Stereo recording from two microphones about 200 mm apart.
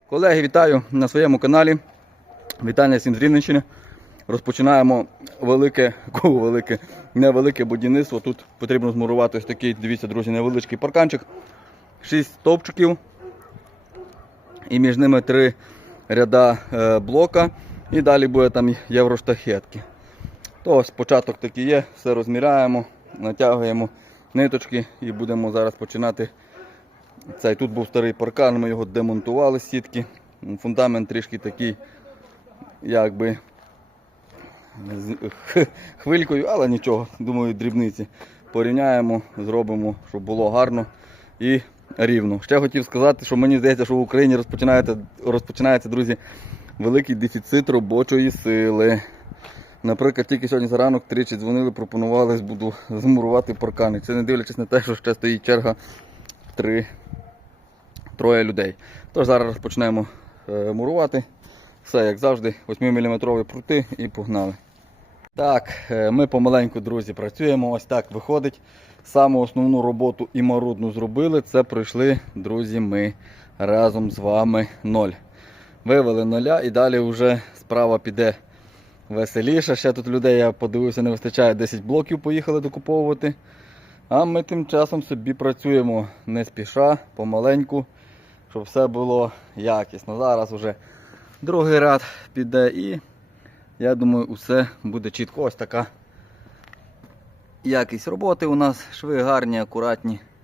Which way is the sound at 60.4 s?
10° right (ahead or behind).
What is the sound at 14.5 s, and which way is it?
Speech, 10° right (ahead or behind).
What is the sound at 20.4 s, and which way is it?
Speech, 10° right (ahead or behind).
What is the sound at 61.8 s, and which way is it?
Speech, 5° right (ahead or behind).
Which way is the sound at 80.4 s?
5° right (ahead or behind).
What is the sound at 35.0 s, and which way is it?
Speech, 10° right (ahead or behind).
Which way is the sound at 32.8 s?
10° right (ahead or behind).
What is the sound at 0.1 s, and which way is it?
Speech, 5° right (ahead or behind).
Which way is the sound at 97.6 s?
Centre (ahead or behind).